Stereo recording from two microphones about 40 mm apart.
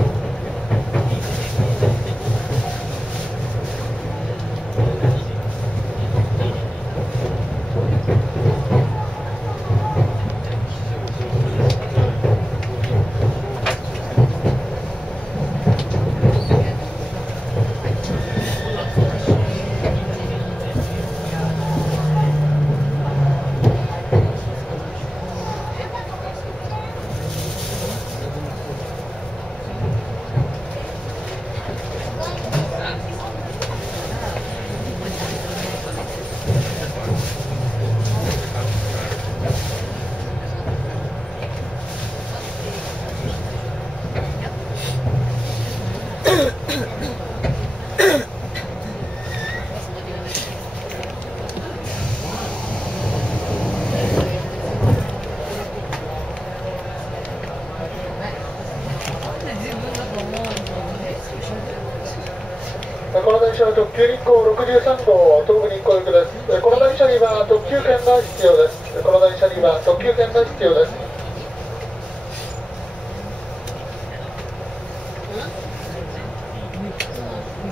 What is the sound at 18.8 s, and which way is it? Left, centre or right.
Music, centre.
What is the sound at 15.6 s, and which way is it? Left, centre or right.
Train, centre.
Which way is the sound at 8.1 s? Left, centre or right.
Centre.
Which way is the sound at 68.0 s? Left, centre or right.
Centre.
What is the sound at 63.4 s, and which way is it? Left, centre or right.
Speech, centre.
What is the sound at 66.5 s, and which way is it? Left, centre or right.
Speech, left.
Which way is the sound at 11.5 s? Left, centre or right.
Centre.